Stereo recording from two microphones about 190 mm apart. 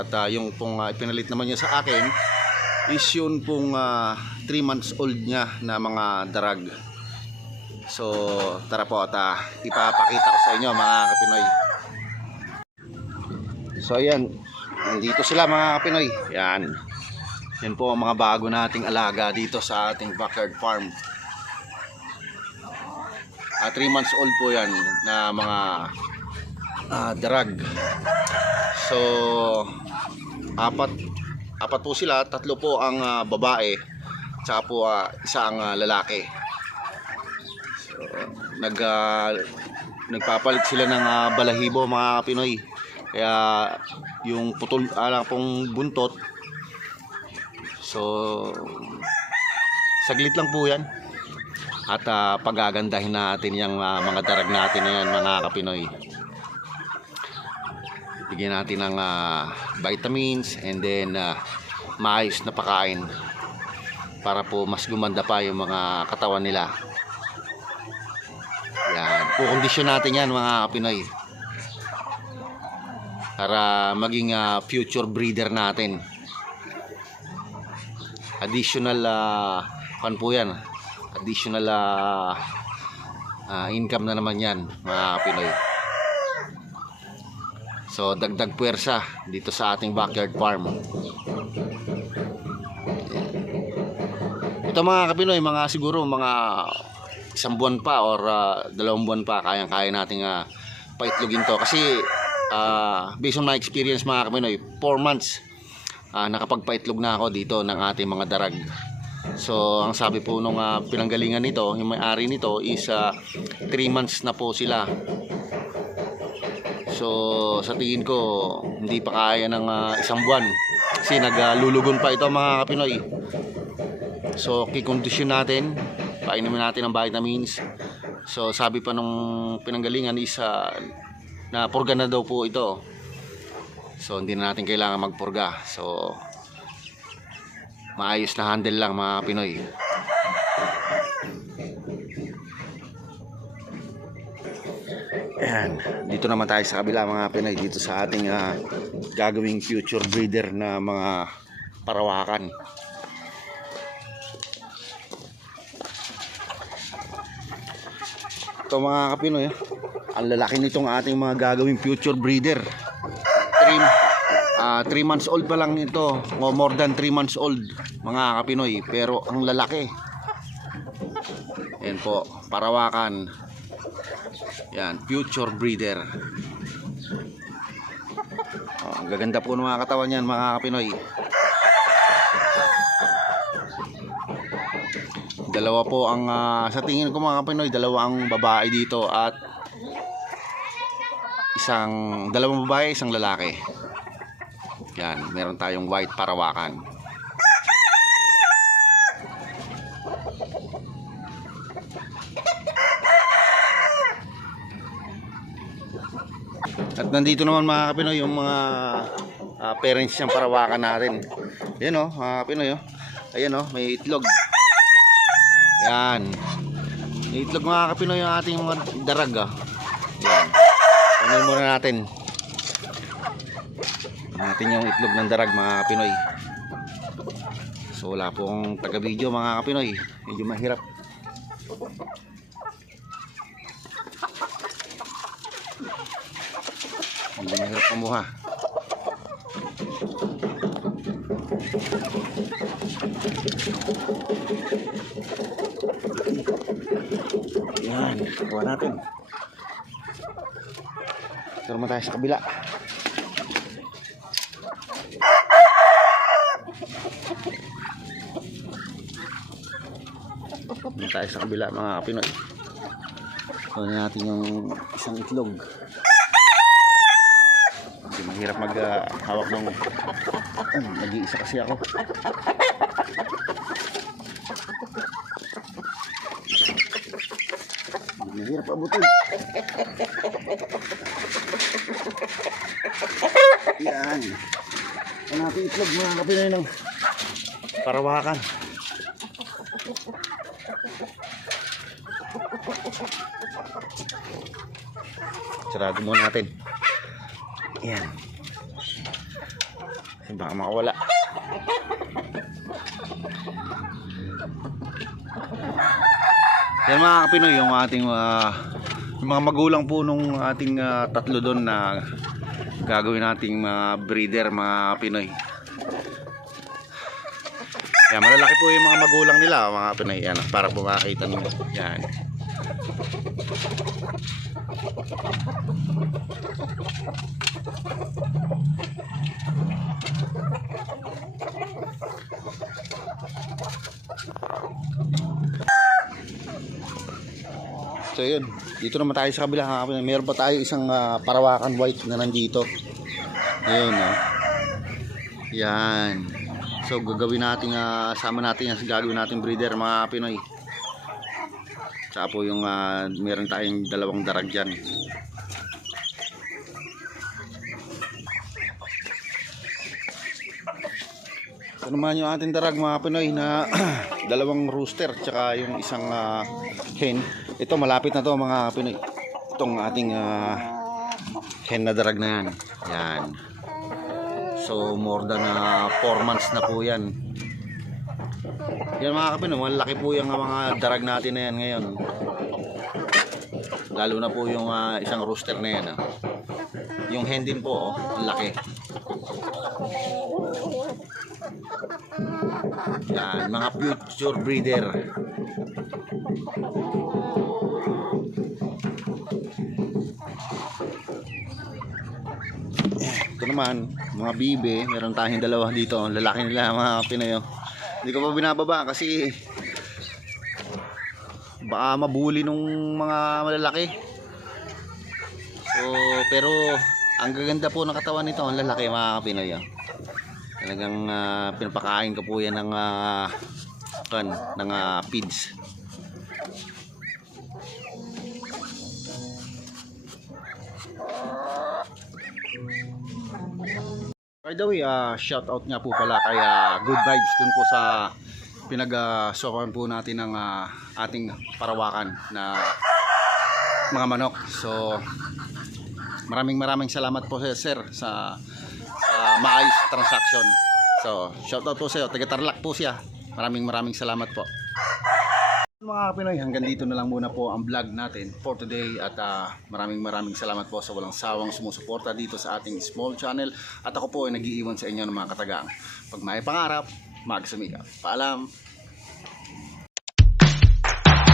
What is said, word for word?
At uh, yung pong uh, ipinalit naman niya sa akin is yun pong three uh, months old niya na mga darag. So tara po at uh, ipapakita ko sa inyo mga Kapinoy. So ayan, nandito sila mga Kapinoy. Yan. Yan po ang mga bago nating alaga dito sa ating backyard farm. three uh, months old po yan na mga uh, darag. So apat apat po sila, tatlo po ang uh, babae, tsaka po uh, isa ang uh, lalaki. So nag uh, nagpapalit sila ng uh, balahibo mga Pinoy. Kaya yung putol alang pong buntot. So saglit lang po yan. At uh, pagagandahin natin yung uh, mga darag natin na yan mga Kapinoy. Bigyan natin ng uh, vitamins and then uh, maayos na pakain para po mas gumanda pa yung mga katawan nila. Yan, kukondisyon natin yan mga Kapinoy para maging uh, future breeder natin. Additional uh, pan po yan, additional uh, uh, income na naman yan mga Kapinoy. So dagdag puwersa dito sa ating backyard farm. Ito mga Kapinoy, mga siguro mga isang buwan pa or uh, dalawang buwan pa kayang-kaya nating uh, paitlogin to. Kasi uh, based on my experience mga Kapinoy, four months uh, nakapagpaitlog na ako dito ng ating mga darag. So ang sabi po nung uh, pinanggalingan nito, yung may-ari nito is uh, three months na po sila. So sa tingin ko hindi pa kaya ng uh, isang buwan kasi naglulugon uh, pa ito mga Kapinoy. So kikondisyon natin, painumin natin ng vitamins. So sabi pa nung pinanggalingan is uh, na purga na daw po ito. So hindi na natin kailangan magpurga. So maayos na handle lang mga Pinoy. Ayan, dito naman tayo sa kabila mga Pinoy, dito sa ating uh, gagawing future breeder na mga parawakan. Ito mga Kapinoy, ang lalaki nitong ating mga gagawing future breeder. three months old pa lang ito, o more than three months old mga Kapinoy, pero ang lalaki. Ayan po, parawakan. Yan, future breeder. Oh, ang gaganda po ng mga katawan yan mga Kapinoy. Dalawa po ang uh, sa tingin ko mga Kapinoy, dalawa ang babae dito at isang dalawang babae, isang lalaki. Yan, meron tayong white parawakan. At nandito naman mga Kapinoy yung mga uh, parents niyang parawakan natin. Ayan o, oh, mga Kapinoy oh. Ayan o, oh, may itlog. Yan. May itlog mga Kapinoy yung ating mga darag ah. Yan. Kunin muna natin. Natin yung itlog ng darag mga Kapinoy. So wala pong taga-video mga Kapinoy. Medyo mahirap. Hindi mahirap pamuha. Yan, kuha natin. Ito naman tayo sa kabila. Dito tayo sa kabila mga Pinoy. Kunin natin yung isang itlog. Hindi mahirap maghawak uh, ng uh, nag-iisa kasi ako. Mahirap abutin. Yan. Ang ating itlog mga Kapinoy ng parawakan. Sarado muna natin. Yan. Kasi baka makawala. Yan mga Kapinoy, yung ating uh, yung mga magulang po nung ating uh, tatlo doon na gagawin nating mga uh, breeder mga Pinoy. Yan, malalaki po yung mga magulang nila mga Pinoy. Yan, para po makakita nyo. Yan. So yun, dito naman tayo sa kabila. Meron pa tayo isang uh, parawakan white na nandito. Ayun, oh. Yan. So gagawin natin, uh, sama natin yung gagawin natin breeder mga Pinoy. Tsaka po yung uh, meron tayong dalawang darag dyan. Ito naman yung ating darag mga Pinoy na dalawang rooster tsaka yung isang uh, hen. Ito malapit na to mga Pinoy. Itong ating uh, hen na darag na yan. Yan. So more than uh, four months na po yan. Yan mga Kapinoy, malaki po yung mga darag natin na yan ngayon. Lalo na po yung uh, isang rooster na yan. Uh. Yung hen din po, oh, ang laki. Yan, mga future breeder. Ito naman, mga bibe, meron tayong dalawa dito. Lalaki nila mga Pinoy. Hindi ko pa binababa kasi baka mabuli nung mga malalaki. So, pero ang gaganda po ng katawan nito, ang lalaki mga Pinoy. Talagang uh, pinapakain ko po yan ng uh, kan, ng uh, feeds. By the way, uh, shout out nga po pala kay uh, Good Vibes dun po sa pinag-sokan po natin ng uh, ating parawakan na mga manok. So maraming maraming salamat po sir sa, sa maayos transaction. So shout out po sa iyo, taga-Tarlac po siya. Maraming maraming salamat po. Mga Pinoy, hanggang dito na lang muna po ang vlog natin for today at uh, maraming maraming salamat po sa walang sawang sumusuporta dito sa ating small channel at ako po ay nag-iiwan sa inyo ng mga katagang. Pag may pangarap, magsumikap. Paalam!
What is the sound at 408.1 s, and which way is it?
Chicken, centre (ahead or behind).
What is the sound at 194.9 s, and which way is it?
Speech, 5° right (ahead or behind).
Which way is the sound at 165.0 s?
15° right (ahead or behind).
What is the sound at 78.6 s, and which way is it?
Speech, centre (ahead or behind).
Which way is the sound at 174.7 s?
10° right (ahead or behind).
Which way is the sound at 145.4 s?
15° right (ahead or behind).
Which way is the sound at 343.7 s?
Centre (ahead or behind).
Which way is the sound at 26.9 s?
5° right (ahead or behind).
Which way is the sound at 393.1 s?
10° right (ahead or behind).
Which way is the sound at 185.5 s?
5° right (ahead or behind).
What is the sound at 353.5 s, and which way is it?
Speech, 5° right (ahead or behind).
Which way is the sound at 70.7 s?
Centre (ahead or behind).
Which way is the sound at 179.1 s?
10° right (ahead or behind).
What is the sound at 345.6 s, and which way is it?
Speech, 5° right (ahead or behind).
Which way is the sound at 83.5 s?
Centre (ahead or behind).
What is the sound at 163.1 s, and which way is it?
Chicken, 55° left (ahead or behind).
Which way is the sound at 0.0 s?
Centre (ahead or behind).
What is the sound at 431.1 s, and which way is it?
Dog, 5° right (ahead or behind).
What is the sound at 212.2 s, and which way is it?
Speech, centre (ahead or behind).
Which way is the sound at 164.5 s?
15° right (ahead or behind).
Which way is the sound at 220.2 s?
40° left (ahead or behind).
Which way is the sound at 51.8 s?
Centre (ahead or behind).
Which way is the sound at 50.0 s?
Centre (ahead or behind).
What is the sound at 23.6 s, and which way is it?
Speech, 5° right (ahead or behind).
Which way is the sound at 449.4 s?
Centre (ahead or behind).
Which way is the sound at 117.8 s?
Centre (ahead or behind).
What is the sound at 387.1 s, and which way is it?
Speech, 5° right (ahead or behind).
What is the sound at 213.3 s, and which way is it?
Chicken, 10° right (ahead or behind).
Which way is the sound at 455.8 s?
10° left (ahead or behind).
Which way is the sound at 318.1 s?
5° right (ahead or behind).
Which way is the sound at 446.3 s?
Centre (ahead or behind).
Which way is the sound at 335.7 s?
15° right (ahead or behind).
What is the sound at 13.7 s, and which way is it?
Speech, 10° right (ahead or behind).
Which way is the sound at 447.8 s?
Centre (ahead or behind).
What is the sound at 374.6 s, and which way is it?
A man's voice, 10° right (ahead or behind).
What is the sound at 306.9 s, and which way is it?
Speech, 5° left (ahead or behind).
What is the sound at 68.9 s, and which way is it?
Chicken, centre (ahead or behind).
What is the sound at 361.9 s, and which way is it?
A man's voice, 15° right (ahead or behind).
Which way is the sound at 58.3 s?
5° right (ahead or behind).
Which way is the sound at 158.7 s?
15° right (ahead or behind).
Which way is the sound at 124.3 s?
5° right (ahead or behind).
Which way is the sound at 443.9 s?
Centre (ahead or behind).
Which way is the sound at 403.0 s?
5° right (ahead or behind).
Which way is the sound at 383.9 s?
10° right (ahead or behind).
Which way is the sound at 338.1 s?
5° right (ahead or behind).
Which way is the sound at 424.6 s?
Centre (ahead or behind).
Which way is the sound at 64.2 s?
Centre (ahead or behind).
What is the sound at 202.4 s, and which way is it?
Chicken, 60° left (ahead or behind).